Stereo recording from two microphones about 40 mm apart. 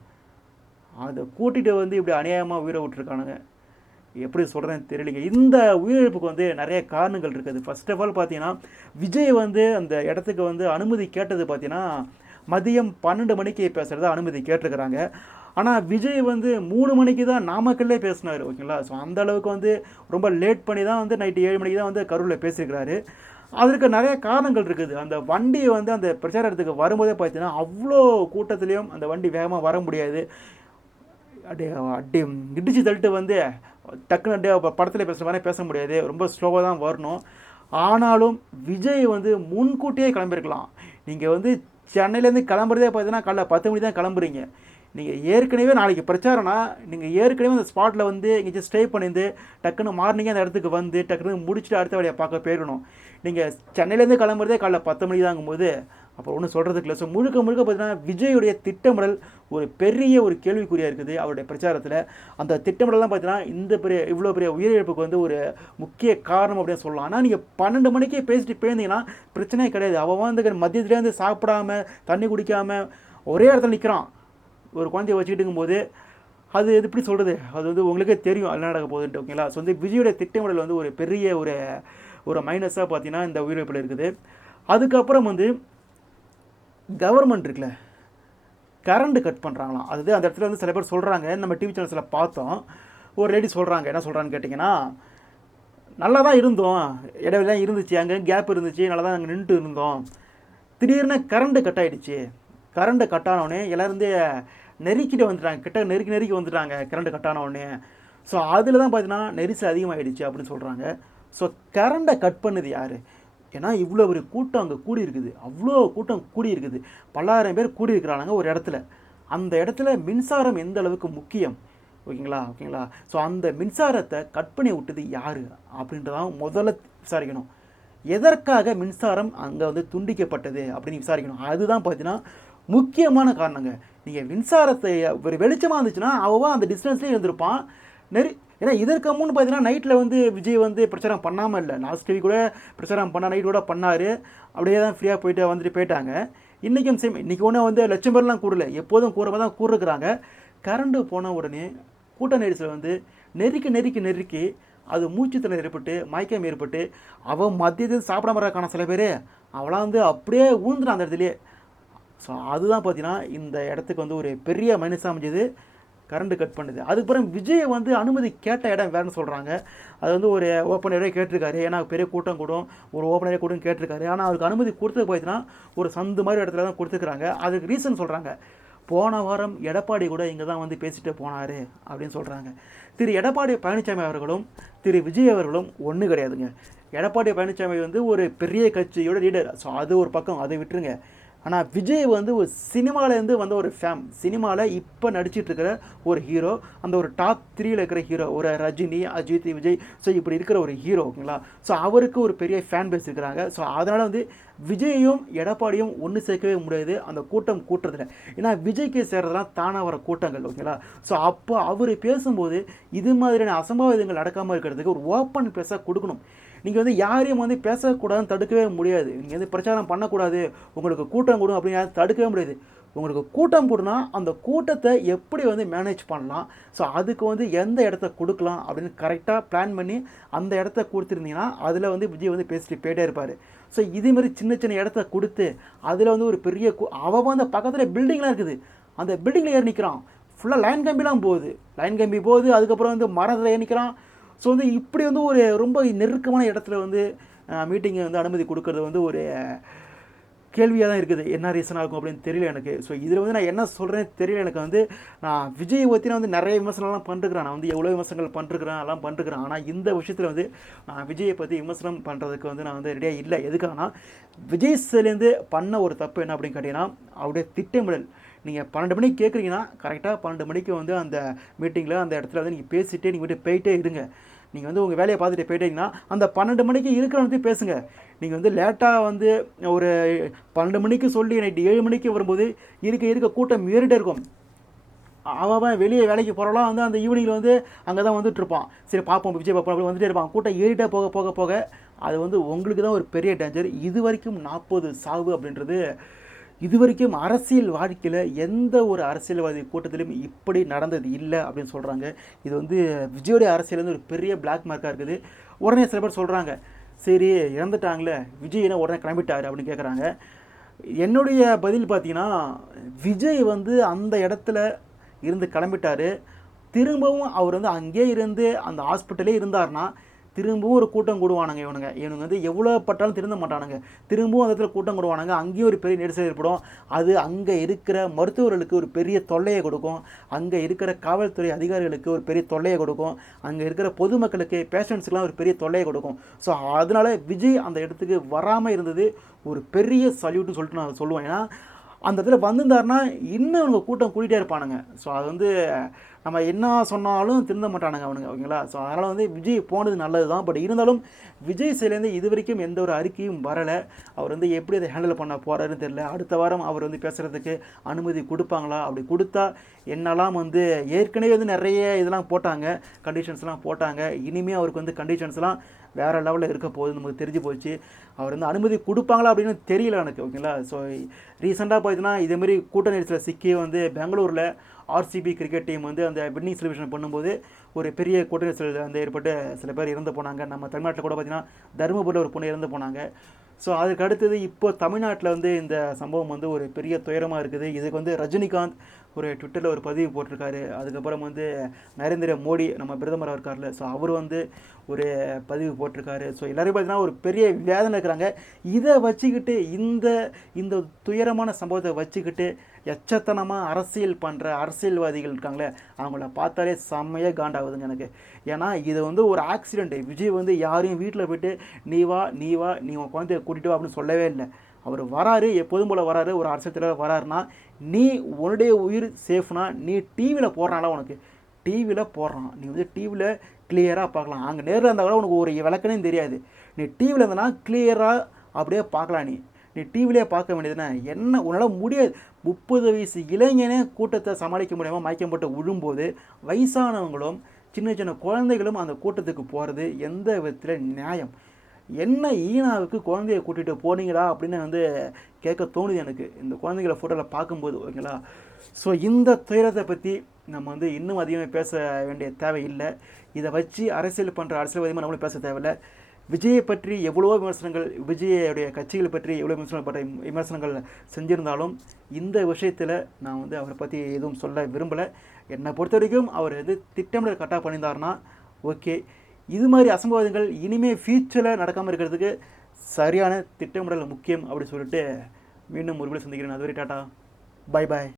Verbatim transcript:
அதை கூட்டிகிட்டு வந்து இப்படி அநியாயமாக உயிரை விட்டுருக்கானுங்க. எப்படி சொல்கிறேன்னு தெரியலைங்க. இந்த உயிரிழப்புக்கு வந்து நிறைய காரணங்கள் இருக்குது. ஃபர்ஸ்ட் ஆஃப் ஆல் பார்த்தீங்கன்னா, விஜய் வந்து அந்த இடத்துக்கு வந்து அனுமதி கேட்டது பார்த்தீங்கன்னா மதியம் பன்னெண்டு மணிக்கு பேசுகிறத அனுமதி கேட்டிருக்கிறாங்க. ஆனால் விஜய் வந்து மூணு மணிக்கு தான் நாமக்கல்லே பேசினார். ஓகேங்களா? ஸோ அந்தளவுக்கு வந்து ரொம்ப லேட் பண்ணி தான் வந்து நைட்டு ஏழு மணிக்கு தான் வந்து கரூரில் பேசியிருக்கிறாரு. அதற்கு நிறைய காரணங்கள் இருக்குது. அந்த வண்டி வந்து அந்த பிரச்சாரத்துக்கு வரும்போதே பார்த்தீங்கன்னா அவ்வளோ கூட்டத்துலேயும் அந்த வண்டி வேகமாக வர முடியாது. அப்படியே அப்படி இடிச்சு தள்ளிட்டு வந்து டக்குன்னு அப்படியே படத்தில் பேசுகிற மாதிரி பேச முடியாது, ரொம்ப ஸ்லோவாக தான் வரணும். ஆனாலும் விஜய் வந்து முன்கூட்டியே கிளம்பியிருக்கலாம். நீங்கள் வந்து சென்னையிலேருந்து கிளம்புறதே பார்த்தீங்கன்னா காலைல பத்து மணி தான் கிளம்புறீங்க. நீங்கள் ஏற்கனவே நாளைக்கு பிரச்சாரம்னா நீங்கள் ஏற்கனவே அந்த ஸ்பாட்டில் வந்து எங்கேயாச்சும் ஸ்டே பண்ணியிருந்து டக்குன்னு மார்னிங்கே அந்த இடத்துக்கு வந்து டக்குன்னு முடிச்சுட்டு அடுத்த வேலையை பார்க்க போயிடணும். நீங்கள் சென்னையிலேருந்து கிளம்புறதே காலைல பத்து மணிக்கு தாங்கும்போது அப்போ ஒன்றும் சொல்கிறதுக்கு இல்லை. ஸோ முழுக்க முழுக்க பார்த்தீங்கன்னா விஜயுடைய திட்டமிடல் ஒரு பெரிய ஒரு கேள்விக்குறியாக இருக்குது அவருடைய பிரச்சாரத்தில். அந்த திட்டமிடல் தான் பார்த்தீங்கன்னா இந்த பெரிய இவ்வளோ பெரிய உயிரிழப்புக்கு வந்து ஒரு முக்கிய காரணம் அப்படின்னு சொல்லலாம். ஆனால் நீங்கள் பன்னெண்டு மணிக்கே பேசிட்டு போயிருந்தீங்கன்னா பிரச்சனையே கிடையாது. அவன் வந்து மதியத்துலேருந்து சாப்பிடாமல் தண்ணி குடிக்காமல் ஒரே இடத்துல நிற்கிறான் ஒரு குழந்தைய வச்சுக்கிட்டுங்கும் போது அது இது எப்படி சொல்கிறது, அது வந்து உங்களுக்கே தெரியும் என்ன நடக்க போகுதுன்ட்டு. ஓகேங்களா? ஸோ வந்து விஜயோடைய திட்டமிடல் வந்து ஒரு பெரிய ஒரு ஒரு மைனஸாக பார்த்தீங்கன்னா இந்த உயிரிழப்பில் இருக்குது. அதுக்கப்புறம் வந்து கவர்மெண்ட் இருக்குல்ல, கரண்ட்டு கட் பண்ணுறாங்களாம். அது அந்த இடத்துல வந்து சில பேர் சொல்கிறாங்க, நம்ம டிவி சேனல்ஸில் பார்த்தோம். ஒரு லேடி சொல்கிறாங்க, என்ன சொல்கிறான்னு கேட்டிங்கன்னா, நல்லா தான் இருந்தோம், இடைவெளியாக இருந்துச்சு, அங்கே கேப் இருந்துச்சு, நல்லா தான் அங்கே நின்றுட்டு இருந்தோம், திடீர்னு கரண்ட்டு கட் ஆகிடுச்சு. கரண்ட்டு கட் ஆனவுடனே எல்லாருந்து நெருக்கிட்டு வந்துட்டாங்க, கிட்ட நெருக்கி நெருக்கி வந்துட்டாங்க கரண்ட்டு கட் ஆனவுடனே. ஸோ அதில் தான் பார்த்தீங்கன்னா நெரிசல் அதிகமாகிடுச்சு அப்படின்னு சொல்கிறாங்க. ஸோ கரண்ட்டை கட் பண்ணுது யார்? ஏன்னா இவ்வளோ ஒரு கூட்டம் அங்கே கூடி இருக்குது, அவ்வளோ கூட்டம் கூடி இருக்குது, பல்லாயிரம் பேர் கூடி இருக்கிறாங்க ஒரு இடத்துல. அந்த இடத்துல மின்சாரம் எந்த அளவுக்கு முக்கியம், ஓகேங்களா ஓகேங்களா ஸோ அந்த மின்சாரத்தை கட் பண்ணி விட்டது யார் அப்படின்றதான் முதல்ல விசாரிக்கணும். எதற்காக மின்சாரம் அங்கே வந்து துண்டிக்கப்பட்டது அப்படின்னு விசாரிக்கணும். அதுதான் பார்த்தீங்கன்னா முக்கியமான காரணங்க. நீங்கள் மின்சாரத்தை ஒரு வெளிச்சமாக இருந்துச்சுன்னா அவன் அந்த டிஸ்டன்ஸ்லேயே இருந்திருப்பான். நெறி ஏன்னா இதற்கு முன்னு பார்த்தீங்கன்னா நைட்டில் வந்து விஜய் வந்து பிரச்சாரம் பண்ணாமல் இல்லை, லாஸ்ட் வீக் கூட பிரச்சாரம் பண்ண நைட் கூட பண்ணார், அப்படியே தான் ஃப்ரீயாக போயிட்டு வந்துட்டு போயிட்டாங்க. இன்றைக்கும் சேம், இன்றைக்கி ஒன்றும் வந்து லட்சம் பேர்லாம் கூடல, எப்போதும் கூற தான் கூறுக்கிறாங்க. கரண்ட்டு போன உடனே கூட்ட நெரிசல் வந்து நெருக்கி நெருக்கி நெருக்கி அது மூச்சுத்திறன் ஏற்பட்டு மயக்கம் ஏற்பட்டு அவன் மத்தியத்தில் சாப்பிட மாட்டான சில பேர் அவளாம் வந்து அப்படியே ஊந்துட்டான் அந்த இடத்துலையே. ஸோ அதுதான் பார்த்தீங்கன்னா இந்த இடத்துக்கு வந்து ஒரு பெரிய மைனஸாக அமைஞ்சது, கரண்ட்டு கட் பண்ணுது. அதுக்கப்புறம் விஜய் வந்து அனுமதி கேட்ட இடம் வேறுனு சொல்கிறாங்க. அது வந்து ஒரு ஓப்பன் ஏரியா கேட்டிருக்காரு, ஏன்னா பெரிய கூட்டம் கூடும், ஒரு ஓப்பன் ஏரியா கூடும் கேட்டிருக்காரு. ஆனால் அவருக்கு அனுமதி கொடுத்தது பார்த்தீங்கன்னா ஒரு சந்து மாதிரி இடத்துல தான் கொடுத்துருக்குறாங்க. அதுக்கு ரீசன் சொல்கிறாங்க, போன வாரம் எடப்பாடி கூட இங்கே தான் வந்து பேசிட்டு போனார் அப்படின்னு சொல்கிறாங்க. திரு எடப்பாடி பழனிசாமி அவர்களும் திரு விஜய் அவர்களும் ஒன்று கிடையாதுங்க. எடப்பாடி பழனிசாமி வந்து ஒரு பெரிய கட்சியோட லீடர், ஸோ அது ஒரு பக்கம், அதை விட்டுருங்க. ஆனால் விஜய் வந்து ஒரு சினிமாவிலேருந்து வந்த ஒரு ஃபேம், சினிமாவில் இப்போ நடிச்சிட்ருக்கிற ஒரு ஹீரோ, அந்த ஒரு டாப் த்ரீயில் இருக்கிற ஹீரோ, ஒரு ரஜினி, அஜித், விஜய், ஸோ இப்படி இருக்கிற ஒரு ஹீரோ, ஓகேங்களா. ஸோ அவருக்கு ஒரு பெரிய ஃபேன் பேஸ் இருக்கிறாங்க. ஸோ அதனால் வந்து விஜயையும் எடப்பாடியும் ஒன்று சேர்க்கவே முடியாது அந்த கூட்டம் கூட்டுறதுல. ஏன்னா விஜய்க்கு சேர்றதுலாம் தானாக வர கூட்டங்கள், ஓகேங்களா. ஸோ அப்போ அவர் பேசும்போது இது மாதிரியான அசம்பாவிதங்கள் நடக்காமல் இருக்கிறதுக்கு ஒரு ஓப்பன் பிளேஸாக கொடுக்கணும். நீங்கள் வந்து யாரையும் வந்து பேசக்கூடாதுன்னு தடுக்கவே முடியாது. நீங்கள் வந்து பிரச்சாரம் பண்ணக்கூடாது, உங்களுக்கு கூட்டம் கூடும் அப்படின்னு யாரும் தடுக்கவே முடியாது. உங்களுக்கு கூட்டம் கூடனா அந்த கூட்டத்தை எப்படி வந்து மேனேஜ் பண்ணலாம், ஸோ அதுக்கு வந்து எந்த இடத்த கொடுக்கலாம் அப்படின்னு கரெக்டாக பிளான் பண்ணி அந்த இடத்த கொடுத்துருந்தீங்கன்னா அதில் வந்து விஜய் வந்து பேசிட்டு போயிட்டே இருப்பார். ஸோ இதேமாதிரி சின்ன சின்ன இடத்த கொடுத்து அதில் வந்து ஒரு பெரிய அவன் வந்து பக்கத்தில் பில்டிங்லாம் இருக்குது, அந்த பில்டிங்கில் ஏறி நிற்கிறான், ஃபுல்லாக லைன் கம்பிலாம் போகுது, லைன் கம்பி போகுது, அதுக்கப்புறம் வந்து மரத்தில் ஏறி நிற்கிறான். ஸோ வந்து இப்படி வந்து ஒரு ரொம்ப நெருக்கமான இடத்துல வந்து மீட்டிங்கை வந்து அனுமதி கொடுக்கறது வந்து ஒரு கேள்வியாக தான் இருக்குது, என்ன ரீசனாக இருக்கும் அப்படின்னு தெரியல எனக்கு. ஸோ இதில் வந்து நான் என்ன சொல்கிறேன்னு தெரியல எனக்கு. வந்து நான் விஜய் பற்றி நான் வந்து நிறைய விமர்சனம்லாம் பண்ணிருக்கிறேன், நான் வந்து எவ்வளோ விமர்சனங்கள் பண்ணிருக்கிறேன், அதெல்லாம் பண்ணிருக்கிறேன். ஆனால் இந்த விஷயத்தில் வந்து நான் விஜயை பற்றி விமர்சனம் பண்ணுறதுக்கு வந்து நான் வந்து ரெடியாக இல்லை. எதுக்காகனா விஜய் சேர்லேருந்து பண்ண ஒரு தப்பு என்ன அப்படின்னு கேட்டிங்கன்னா, அவருடைய திட்டமிடல். நீங்கள் பன்னெண்டு மணிக்கு கேட்குறீங்கன்னா கரெக்டாக பன்னெண்டு மணிக்கு வந்து அந்த மீட்டிங்கில் அந்த இடத்துல வந்து நீங்கள் பேசிகிட்டே நீங்கள் விட்டு போயிட்டே இருங்க. நீங்கள் வந்து உங்கள் வேலையை பார்த்துட்டு போயிட்டீங்கன்னா அந்த பன்னெண்டு மணிக்கு இருக்கிறவங்க பேசுங்க. நீங்கள் வந்து லேட்டாக வந்து ஒரு பன்னெண்டு மணிக்கு சொல்லி நைட்டு ஏழு மணிக்கு வரும்போது இருக்க இருக்க கூட்டம் ஏறிட்டே இருக்கும். அவன் வெளியே வேலைக்கு போகிறலாம் வந்து அந்த ஈவினிங்கில் வந்து அங்கே தான் வந்துட்டு இருப்பான். சரி பார்ப்போம் விஜய் பார்ப்போம் அப்படி வந்துட்டே இருப்பான். கூட்டம் ஏறிட்டே போக போக போக அது வந்து உங்களுக்கு தான் ஒரு பெரிய டேஞ்சர். இது வரைக்கும் நாற்பது சாவு அப்படின்றது இது வரைக்கும் அரசியல் வாழ்க்கையில் எந்த ஒரு அரசியல்வாதி கூட்டத்திலும் இப்படி நடந்தது இல்லை அப்படின்னு சொல்கிறாங்க. இது வந்து விஜயோடைய அரசியல் வந்து ஒரு பெரிய பிளாக் மார்க்காக இருக்குது. உடனே சில பேர் சொல்கிறாங்க, சரி இறந்துட்டாங்களே விஜய் என்ன உடனே கிளம்பிட்டார் அப்படின்னு கேட்குறாங்க. என்னுடைய பதில் பார்த்தீங்கன்னா, விஜய் வந்து அந்த இடத்துல இருந்து கிளம்பிட்டார். திரும்பவும் அவர் வந்து அங்கேயே இருந்து அந்த ஹாஸ்பிட்டலே இருந்தார்னா திரும்பவும் ஒரு கூட்டம் கூடுவானுங்க. இவனுங்க இவனுங்க வந்து எவ்வளோ பட்டாலும் திருந்த மாட்டானுங்க. திரும்பவும் அந்த இடத்துல கூட்டம் கூடுவானுங்க. அங்கேயும் ஒரு பெரிய நெரிசல் ஏற்படும். அது அங்கே இருக்கிற மருத்துவர்களுக்கு ஒரு பெரிய தொல்லையை கொடுக்கும். அங்கே இருக்கிற காவல்துறை அதிகாரிகளுக்கு ஒரு பெரிய தொல்லையை கொடுக்கும். அங்கே இருக்கிற பொதுமக்களுக்கு பேஷண்ட்ஸுக்கெலாம் ஒரு பெரிய தொல்லையை கொடுக்கும். ஸோ அதனால் விஜய் அந்த இடத்துக்கு வராமல் இருந்தது ஒரு பெரிய சல்யூட்னு சொல்லிட்டு நான் சொல்லுவேன். ஏன்னா அந்த இடத்துல வந்திருந்தாருன்னா இன்னும் அவங்க கூட்டம் கூட்டிகிட்டே இருப்பானுங்க. ஸோ அது வந்து நம்ம என்ன சொன்னாலும் திருந்த மாட்டானுங்க அவனுங்க, ஓகேங்களா. ஸோ அதனால் வந்து விஜய் போனது நல்லது தான். பட் இருந்தாலும் விஜய் சைட்லேருந்து இது வரைக்கும் எந்த ஒரு அறிக்கையும் வரலை. அவர் வந்து எப்படி அதை ஹேண்டில் பண்ண போகிறாருன்னு தெரியல. அடுத்த வாரம் அவர் வந்து பேசுகிறதுக்கு அனுமதி கொடுப்பாங்களா? அப்படி கொடுத்தா என்னெல்லாம் வந்து ஏற்கனவே வந்து நிறைய இதெல்லாம் போட்டாங்க, கண்டிஷன்ஸ்லாம் போட்டாங்க. இனிமேல் அவருக்கு வந்து கண்டிஷன்ஸ்லாம் வேறு லெவலில் இருக்க போகுது நமக்கு தெரிஞ்சு போச்சு. அவர் வந்து அனுமதி கொடுப்பாங்களா அப்படின்னு தெரியல எனக்கு, ஓகேங்களா. ஸோ ரீசெண்டாக பார்த்தீங்கன்னா இதேமாரி கூட்ட நெரிசலில் சிக்கி வந்து பெங்களூரில் ஆர்சிபி கிரிக்கெட் டீம் வந்து அந்த வின்னிங் செலிப்ரேஷன் பண்ணும்போது ஒரு பெரிய கூட்ட நெரிசல் வந்து ஏற்பட்டு சில பேர் இறந்து போனாங்க. நம்ம தமிழ்நாட்டில் கூட பார்த்திங்கன்னா தருமபுரியில் ஒரு பொண்ணு இறந்து போனாங்க. ஸோ அதுக்கு அடுத்தது இப்போ தமிழ்நாட்டில் வந்து இந்த சம்பவம் வந்து ஒரு பெரிய துயரமாக இருக்குது. இதுக்கு வந்து ரஜினிகாந்த் ஒரு ட்விட்டரில் ஒரு பதிவு போட்டிருக்காரு. அதுக்கப்புறம் வந்து நரேந்திர மோடி நம்ம பிரதமராக இருக்கார்ல, ஸோ அவர் வந்து ஒரு பதிவு போட்டிருக்காரு. ஸோ எல்லோரும் பார்த்திங்கன்னா ஒரு பெரிய வேதனை இருக்கிறாங்க. இதை வச்சுக்கிட்டு இந்த இந்த துயரமான சம்பவத்தை வச்சுக்கிட்டு எச்சத்தனமாக அரசியல் பண்ணுற அரசியல்வாதிகள் இருக்காங்களே, அவங்கள பார்த்தாலே செம்மையாக காண்டாகுதுங்க எனக்கு. ஏன்னா இது வந்து ஒரு ஆக்சிடெண்ட்டு. விஜய் வந்து யாரையும் வீட்டில் போய்ட்டு நீ வா நீ வா நீ உன் குழந்தைய கூட்டிகிட்டு வா அப்படின்னு சொல்லவே இல்லை. அவர் வராரு, எப்போதும் போல் வராரு. ஒரு அரசியல் தலைவர் வராருன்னா நீ உன்னுடைய உயிர் சேஃப்னா நீ டிவியில் போடுறாங்களா, உனக்கு டிவியில் போடுறான், நீ வந்து டிவியில் கிளியராக பார்க்கலாம். அங்கே நேரில் இருந்தால் கூட உனக்கு ஒரு விளக்கனே தெரியாது. நீ டிவியில் இருந்தனா கிளியராக அப்படியே பார்க்கலாம். நீ நீ டிவிலே பார்க்க வேண்டியதுன்னா என்ன, உன்னால் முடியாது. முப்பது வயசு இளைஞனே கூட்டத்தை சமாளிக்க முடியாமல் மயக்கம் போட்டு விழும்போது வயசானவங்களும் சின்ன சின்ன குழந்தைகளும் அந்த கூட்டத்துக்கு போகிறது எந்த விதத்தில் நியாயம்? என்ன ஈனாவுக்கு குழந்தைய கூட்டிகிட்டு போனீங்களா அப்படின்னு வந்து கேட்க தோணுது எனக்கு இந்த குழந்தைகளை ஃபோட்டோவில் பார்க்கும்போது, ஓகேங்களா. ஸோ இந்த துயரத்தை பற்றி நம்ம வந்து இன்னும் அதிகமாக பேச வேண்டிய தேவையில்லை. இதை வச்சு அரசியல் பண்ணுற அரசியல்வாதியமாக நம்மளும் பேச தேவையில்லை. விஜயை பற்றி எவ்வளவோ விமர்சனங்கள், விஜயோடைய கட்சிகளை பற்றி எவ்வளோ விமர்சனப்பட்ட விமர்சனங்கள் செஞ்சுருந்தாலும் இந்த விஷயத்தில் நான் வந்து அவரை பற்றி எதுவும் சொல்ல விரும்பலை. என்னை பொறுத்த வரைக்கும் அவர் எது திட்டமிடல் கரெக்டாக பண்ணியிருந்தாருன்னா ஓகே. இது மாதிரி அசம்பாவிதங்கள் இனிமேல் ஃபியூச்சரில் நடக்காமல் இருக்கிறதுக்கு சரியான திட்டமிடல் முக்கியம் அப்படி சொல்லிட்டு மீண்டும் ஒரு முறை சந்திக்கிறேன். அதுவரை டாட்டா, பை பாய்.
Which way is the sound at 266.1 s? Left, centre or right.
Right.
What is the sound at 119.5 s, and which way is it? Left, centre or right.
Speech, right.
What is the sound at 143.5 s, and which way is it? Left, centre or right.
Speech, right.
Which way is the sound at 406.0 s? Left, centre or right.
Right.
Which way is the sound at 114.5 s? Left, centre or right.
Right.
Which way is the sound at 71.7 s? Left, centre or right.
Right.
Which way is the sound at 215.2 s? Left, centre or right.
Right.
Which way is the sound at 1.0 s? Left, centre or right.
Right.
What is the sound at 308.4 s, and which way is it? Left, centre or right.
Speech, right.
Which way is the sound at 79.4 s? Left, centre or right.
Right.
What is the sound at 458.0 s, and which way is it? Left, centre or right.
A man's voice, right.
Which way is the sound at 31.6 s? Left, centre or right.
Right.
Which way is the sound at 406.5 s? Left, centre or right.
Right.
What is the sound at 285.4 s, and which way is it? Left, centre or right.
Speech, right.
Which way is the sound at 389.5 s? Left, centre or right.
Right.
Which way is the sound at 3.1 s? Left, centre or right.
Right.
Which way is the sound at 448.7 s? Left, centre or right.
Right.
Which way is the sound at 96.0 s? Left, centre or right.
Right.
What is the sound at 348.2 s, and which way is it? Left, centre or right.
A man's voice, right.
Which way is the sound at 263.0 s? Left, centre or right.
Right.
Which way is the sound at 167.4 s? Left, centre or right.
Right.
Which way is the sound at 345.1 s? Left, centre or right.
Right.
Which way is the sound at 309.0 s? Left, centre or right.
Right.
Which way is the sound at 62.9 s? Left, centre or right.
Right.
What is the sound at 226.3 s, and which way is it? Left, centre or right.
A woman's voice, right.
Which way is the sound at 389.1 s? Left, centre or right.
Right.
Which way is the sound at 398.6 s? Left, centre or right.
Right.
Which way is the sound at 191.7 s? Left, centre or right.
Right.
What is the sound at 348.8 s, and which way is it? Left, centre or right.
Speech, right.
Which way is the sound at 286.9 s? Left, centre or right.
Right.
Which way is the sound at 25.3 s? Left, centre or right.
Right.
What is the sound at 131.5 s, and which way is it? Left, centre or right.
Speech, right.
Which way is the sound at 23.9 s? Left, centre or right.
Right.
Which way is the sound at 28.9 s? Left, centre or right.
Right.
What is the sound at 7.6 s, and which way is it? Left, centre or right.
Speech, right.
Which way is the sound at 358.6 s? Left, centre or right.
Right.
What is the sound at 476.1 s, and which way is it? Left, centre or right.
Speech, right.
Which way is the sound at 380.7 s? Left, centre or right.
Right.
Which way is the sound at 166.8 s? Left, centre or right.
Right.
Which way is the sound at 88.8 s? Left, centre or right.
Right.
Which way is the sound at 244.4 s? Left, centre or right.
Right.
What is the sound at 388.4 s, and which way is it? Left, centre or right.
Speech, right.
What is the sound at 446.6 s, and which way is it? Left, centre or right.
Speech, right.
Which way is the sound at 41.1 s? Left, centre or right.
Right.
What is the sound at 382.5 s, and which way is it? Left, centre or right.
Speech, right.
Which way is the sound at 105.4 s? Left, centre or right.
Right.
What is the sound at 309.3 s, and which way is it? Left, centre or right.
Speech, right.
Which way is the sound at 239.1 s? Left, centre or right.
Right.